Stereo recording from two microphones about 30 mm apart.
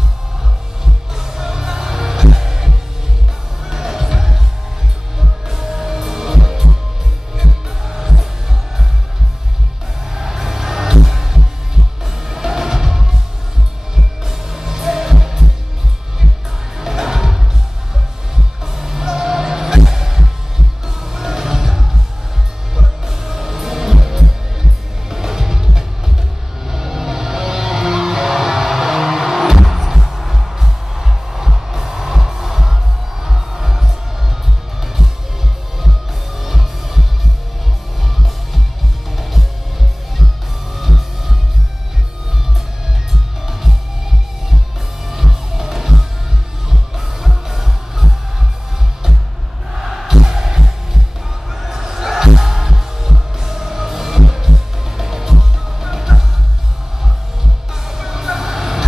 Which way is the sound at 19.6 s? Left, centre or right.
Centre.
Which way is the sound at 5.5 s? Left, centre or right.
Centre.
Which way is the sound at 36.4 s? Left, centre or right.
Centre.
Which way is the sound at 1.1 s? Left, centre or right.
Centre.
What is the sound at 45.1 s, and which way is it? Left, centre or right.
Music, centre.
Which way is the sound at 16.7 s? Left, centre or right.
Centre.